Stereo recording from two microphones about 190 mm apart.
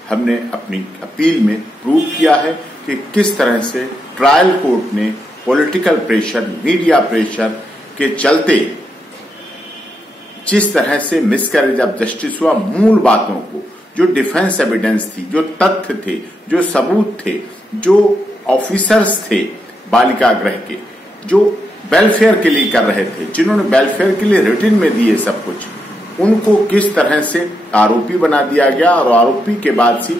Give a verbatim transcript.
हमने अपनी अपील में प्रूव किया है कि किस तरह से ट्रायल कोर्ट ने पॉलिटिकल प्रेशर, मीडिया प्रेशर के चलते जिस तरह से मिसकैरेज ऑफ जस्टिस हुआ, मूल बातों को, जो डिफेंस एविडेंस थी, जो तथ्य थे, जो सबूत थे, जो ऑफिसर्स थे बालिका गृह के, जो वेलफेयर के लिए कर रहे थे, जिन्होंने वेलफेयर के लिए रिटन में दिए सब कुछ, उनको किस तरह से आरोपी बना दिया गया और आरोपी के बाद सी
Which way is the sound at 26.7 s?
5° left (ahead or behind).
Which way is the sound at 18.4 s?
5° left (ahead or behind).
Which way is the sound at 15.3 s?
5° left (ahead or behind).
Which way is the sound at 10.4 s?
5° left (ahead or behind).